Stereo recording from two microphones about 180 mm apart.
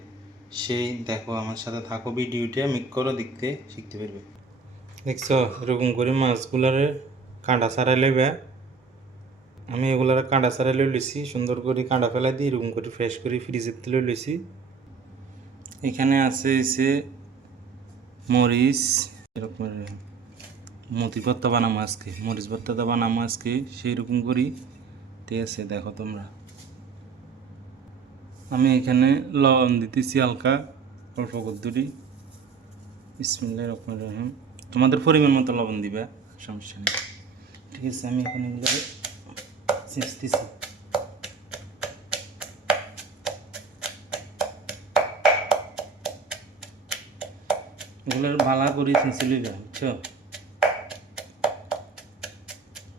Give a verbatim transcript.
সেই দেখো আমার সাথে থাকো, ভিডিওটা মিক করো, দেখতে শিখতে পারবে। দেখছো এরকম করে মাছগুলারে কাঁটা ছাড়াই লইবে। আমি এগুলার কাঁটা ছাড়াই লই লইছি, সুন্দর করে কাঁটা ফেলাই দিয়ে এরকম করে ফ্রেশ করে ফ্রিজের তেলে লইছি। এখানে আছে এসে মরিচ, এরকম মতি ভর্তা বানাবো আজকে, মরিচ ভর্তাটা বানাবো আজকে সেই রকম করি। ঠিক আছে, দেখো তোমরা। আমি এখানে লবণ দিতেছি হালকা, অল্প কদ্দুরি। বিসমিল্লাহির রহমানির রহিম। তোমাদের পরিমাণ মতো লবণ দিবে, সমস্যা নেই। ঠিক আছে, আমি এখন এগুলো ছেঁচতেছি। এগুলোর ভালো করে ছেঁচে লইবে, বুঝছো?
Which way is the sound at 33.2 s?
70° right (ahead or behind).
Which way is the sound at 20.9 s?
65° right (ahead or behind).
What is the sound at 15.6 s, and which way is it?
Speech, 50° right (ahead or behind).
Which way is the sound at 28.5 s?
60° right (ahead or behind).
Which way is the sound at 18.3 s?
65° right (ahead or behind).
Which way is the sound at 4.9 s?
40° right (ahead or behind).